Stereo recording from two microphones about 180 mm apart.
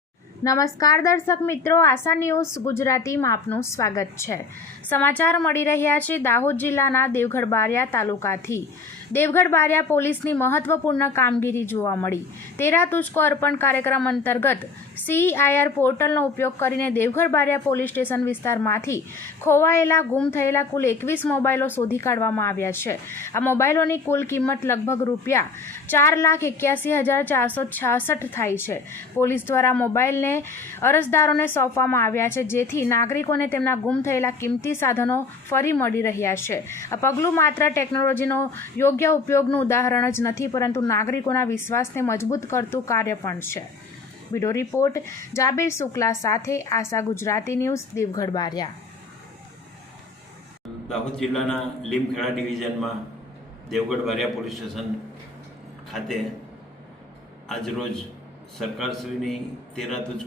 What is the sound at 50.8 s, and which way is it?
A man's voice, centre (ahead or behind).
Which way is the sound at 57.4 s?
5° left (ahead or behind).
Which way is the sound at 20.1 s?
15° left (ahead or behind).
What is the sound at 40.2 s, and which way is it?
Speech, 15° left (ahead or behind).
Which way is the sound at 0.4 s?
20° left (ahead or behind).